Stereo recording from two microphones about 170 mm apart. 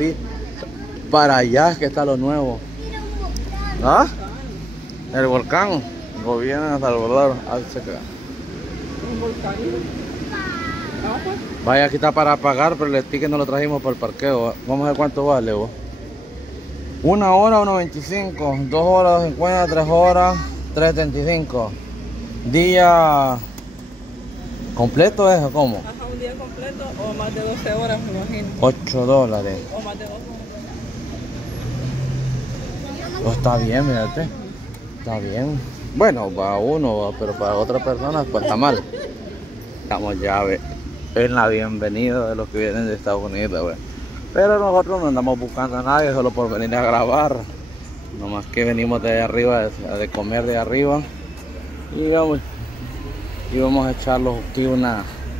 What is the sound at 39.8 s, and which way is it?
Speech, 15° left (ahead or behind).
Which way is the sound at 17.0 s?
15° left (ahead or behind).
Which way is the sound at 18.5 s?
10° left (ahead or behind).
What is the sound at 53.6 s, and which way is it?
Speech, 25° left (ahead or behind).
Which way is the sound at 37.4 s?
5° right (ahead or behind).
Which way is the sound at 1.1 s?
10° left (ahead or behind).